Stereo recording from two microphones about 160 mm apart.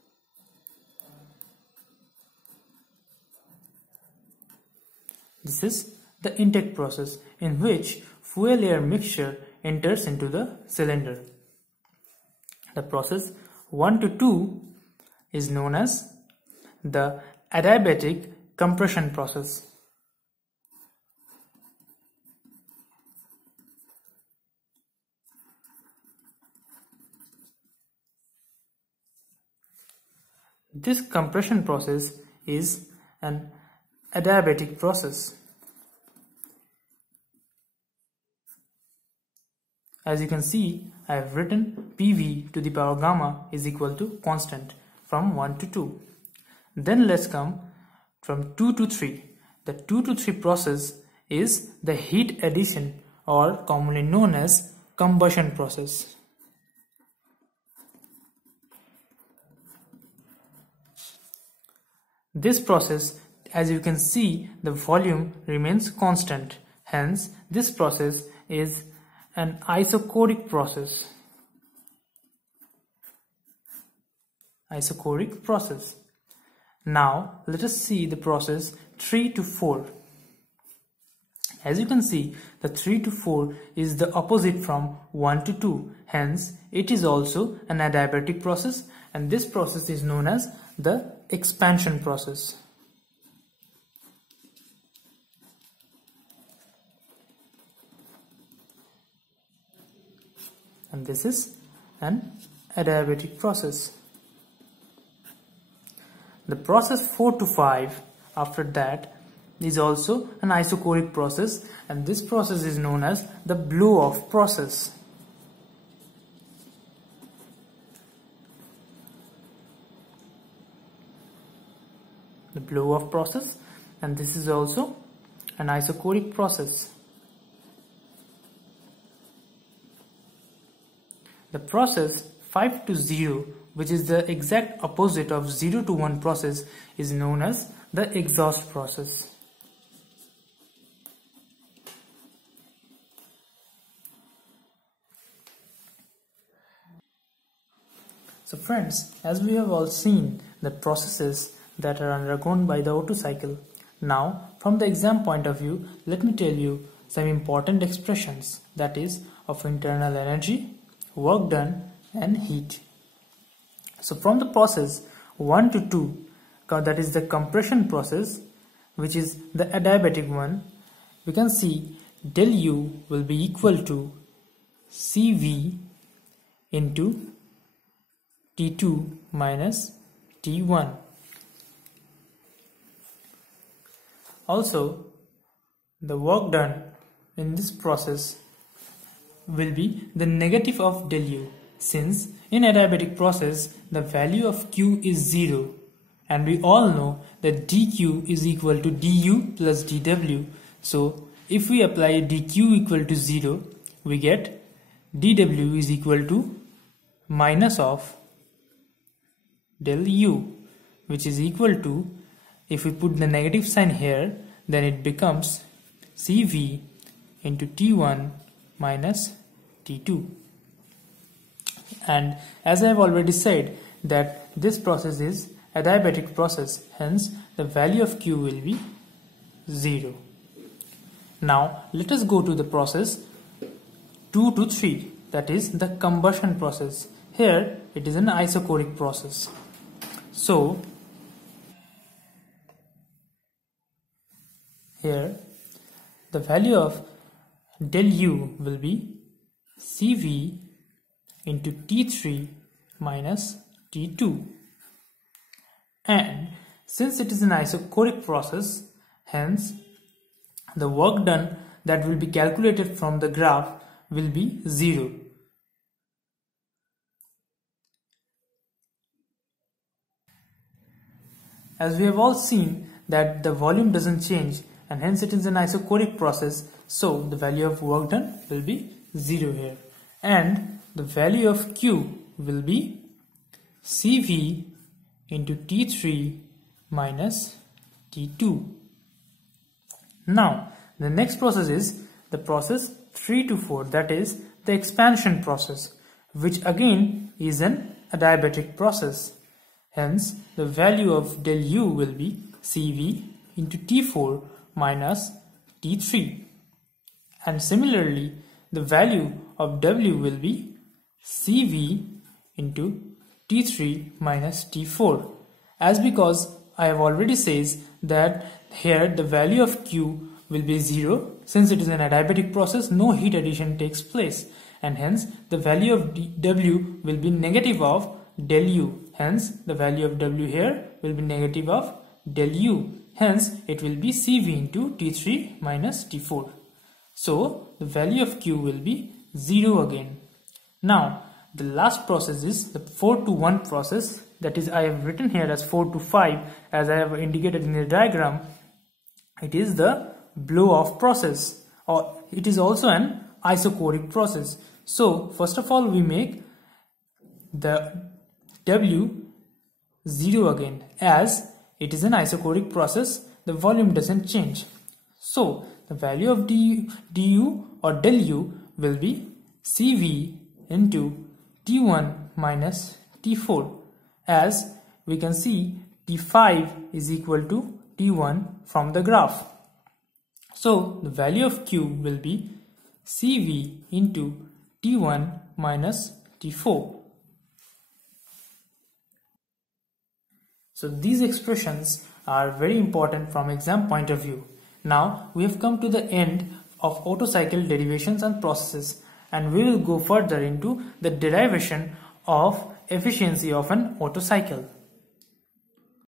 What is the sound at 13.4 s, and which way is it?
Speech, 10° right (ahead or behind).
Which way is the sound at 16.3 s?
10° left (ahead or behind).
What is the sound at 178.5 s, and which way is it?
Speech, 40° left (ahead or behind).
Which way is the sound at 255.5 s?
30° left (ahead or behind).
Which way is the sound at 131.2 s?
10° right (ahead or behind).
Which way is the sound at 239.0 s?
35° left (ahead or behind).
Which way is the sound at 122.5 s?
10° right (ahead or behind).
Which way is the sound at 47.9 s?
5° left (ahead or behind).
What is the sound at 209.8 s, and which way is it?
Speech, 50° left (ahead or behind).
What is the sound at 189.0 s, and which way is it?
Speech, 45° left (ahead or behind).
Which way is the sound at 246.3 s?
25° left (ahead or behind).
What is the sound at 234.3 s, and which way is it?
Speech, 25° left (ahead or behind).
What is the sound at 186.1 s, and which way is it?
Speech, 15° left (ahead or behind).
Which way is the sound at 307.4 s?
25° left (ahead or behind).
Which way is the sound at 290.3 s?
20° left (ahead or behind).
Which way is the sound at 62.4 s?
5° right (ahead or behind).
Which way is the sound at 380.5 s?
35° left (ahead or behind).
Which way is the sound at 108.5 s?
5° left (ahead or behind).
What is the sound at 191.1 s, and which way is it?
Speech, 40° left (ahead or behind).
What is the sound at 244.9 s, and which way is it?
Speech, 25° left (ahead or behind).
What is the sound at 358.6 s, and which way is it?
Speech, 30° left (ahead or behind).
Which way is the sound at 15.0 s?
5° left (ahead or behind).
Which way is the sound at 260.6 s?
25° left (ahead or behind).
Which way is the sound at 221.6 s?
30° left (ahead or behind).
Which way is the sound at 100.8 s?
20° right (ahead or behind).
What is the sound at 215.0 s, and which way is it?
Speech, 50° left (ahead or behind).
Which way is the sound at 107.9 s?
Centre (ahead or behind).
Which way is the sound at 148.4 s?
20° left (ahead or behind).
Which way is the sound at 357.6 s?
25° left (ahead or behind).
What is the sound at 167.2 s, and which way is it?
Speech, 15° left (ahead or behind).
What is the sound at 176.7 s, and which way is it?
Speech, 45° left (ahead or behind).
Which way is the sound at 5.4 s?
15° right (ahead or behind).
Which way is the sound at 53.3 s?
35° right (ahead or behind).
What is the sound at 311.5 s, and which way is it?
A woman's voice, 30° left (ahead or behind).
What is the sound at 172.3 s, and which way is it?
Speech, 35° left (ahead or behind).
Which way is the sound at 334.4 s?
40° left (ahead or behind).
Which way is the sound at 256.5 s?
25° left (ahead or behind).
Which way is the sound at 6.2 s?
15° left (ahead or behind).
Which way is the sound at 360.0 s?
30° left (ahead or behind).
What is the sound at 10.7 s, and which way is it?
Speech, 5° left (ahead or behind).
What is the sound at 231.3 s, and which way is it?
Speech, 35° left (ahead or behind).